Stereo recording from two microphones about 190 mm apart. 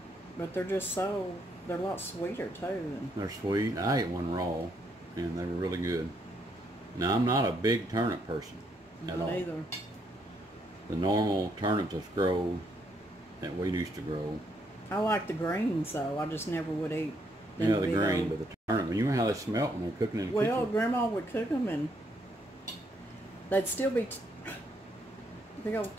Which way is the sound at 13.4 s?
20° right (ahead or behind).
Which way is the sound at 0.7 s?
10° left (ahead or behind).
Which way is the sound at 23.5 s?
10° left (ahead or behind).